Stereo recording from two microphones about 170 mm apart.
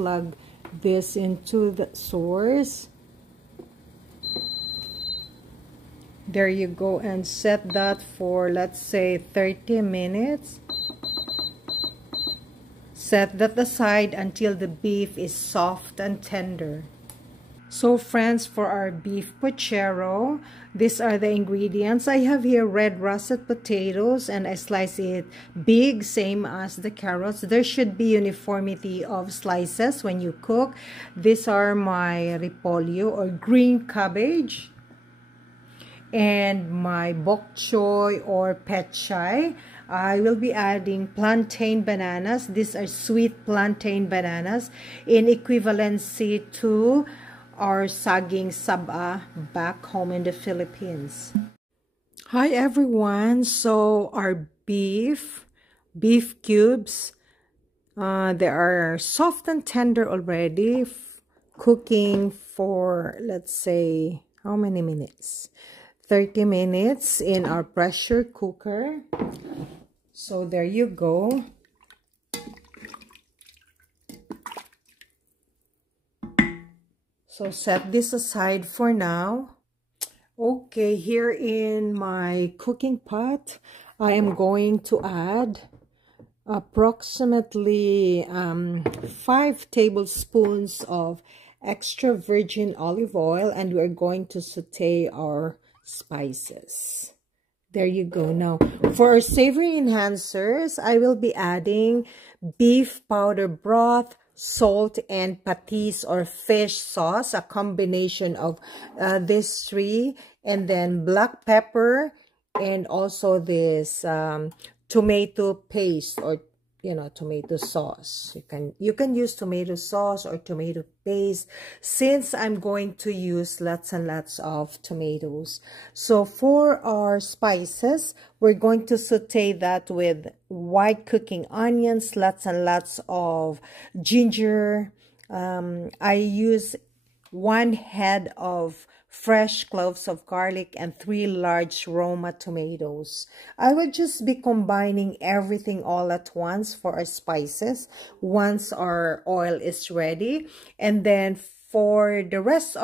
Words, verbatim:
plug this into the source. There you go, and set that for, let's say, thirty minutes. Set that aside until the beef is soft and tender. So friends, for our beef puchero, these are the ingredients. I have here red russet potatoes, and I slice it big, same as the carrots. There should be uniformity of slices when you cook. These are my repolyo or green cabbage, and my bok choy or pechay. I will be adding plantain bananas. These are sweet plantain bananas in equivalency to our saging saba back home in the Philippines. Hi everyone. So our beef, beef cubes, uh, they are soft and tender already, cooking for, let's say, how many minutes? thirty minutes in our pressure cooker. So there you go. So set this aside for now. Okay, here in my cooking pot, I am going to add approximately um, five tablespoons of extra virgin olive oil, and we're going to saute our spices. There you go. Now, for our savory enhancers, I will be adding beef powder broth, salt, and patis or fish sauce, a combination of uh, these three, and then black pepper, and also this um, tomato paste, or you know, tomato sauce. You can you can use tomato sauce or tomato paste, since I'm going to use lots and lots of tomatoes. So for our spices, we're going to saute that with white cooking onions, lots and lots of ginger. Um, I use one head of fresh cloves of garlic and three large Roma tomatoes. I will just be combining everything all at once for our spices once our oil is ready. And then for the rest of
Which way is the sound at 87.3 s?
35° right (ahead or behind).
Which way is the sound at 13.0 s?
5° right (ahead or behind).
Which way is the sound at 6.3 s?
Centre (ahead or behind).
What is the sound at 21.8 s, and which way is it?
A woman's voice, 5° right (ahead or behind).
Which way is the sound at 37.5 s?
25° right (ahead or behind).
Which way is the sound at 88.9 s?
40° right (ahead or behind).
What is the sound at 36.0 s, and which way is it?
Speech, 10° right (ahead or behind).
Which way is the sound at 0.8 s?
35° right (ahead or behind).